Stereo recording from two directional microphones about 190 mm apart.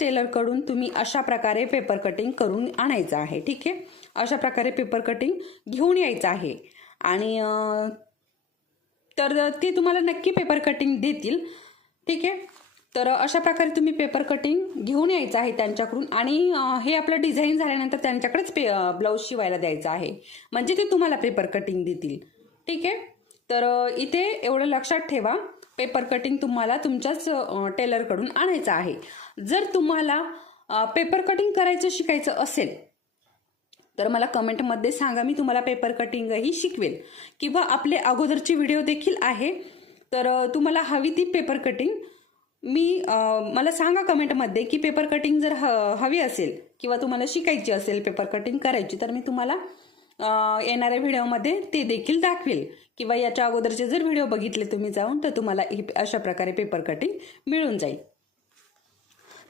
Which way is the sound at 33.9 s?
35° left (ahead or behind).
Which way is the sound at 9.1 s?
35° left (ahead or behind).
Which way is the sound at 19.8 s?
35° left (ahead or behind).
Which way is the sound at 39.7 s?
35° left (ahead or behind).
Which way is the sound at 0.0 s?
35° left (ahead or behind).